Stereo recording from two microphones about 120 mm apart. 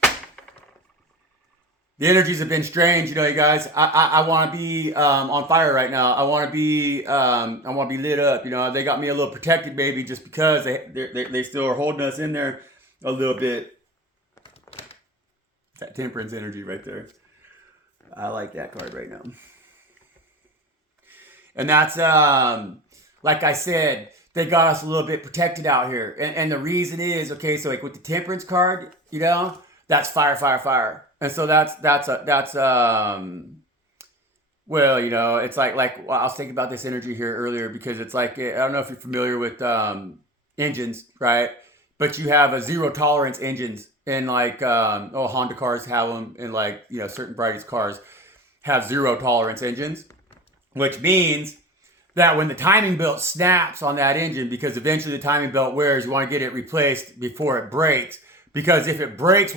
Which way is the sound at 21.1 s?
15° right (ahead or behind).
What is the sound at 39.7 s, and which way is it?
Speech, 25° right (ahead or behind).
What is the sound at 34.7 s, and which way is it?
Speech, 20° right (ahead or behind).